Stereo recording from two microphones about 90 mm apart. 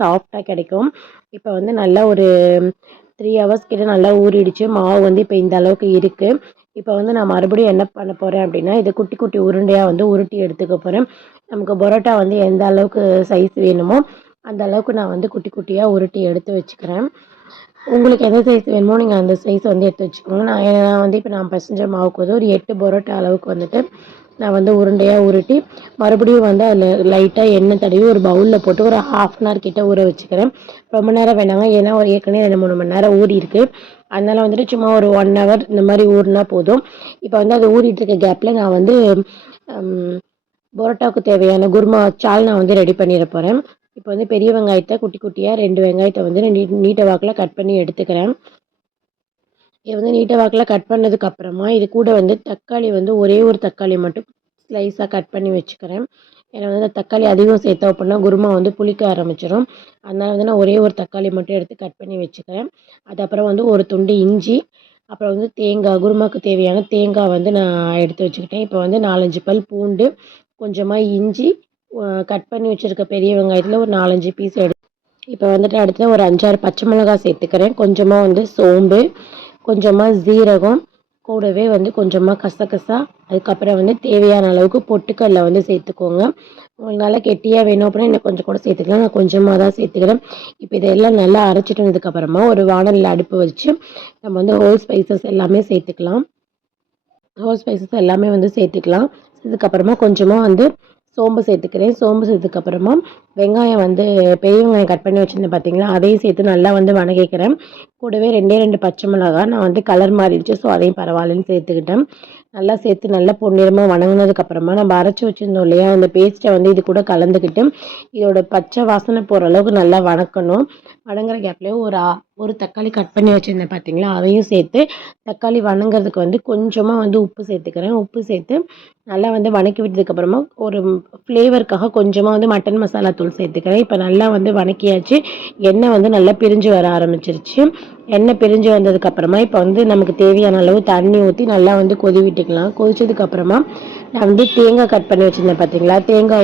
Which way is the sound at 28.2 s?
40° right (ahead or behind).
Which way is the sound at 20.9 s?
45° right (ahead or behind).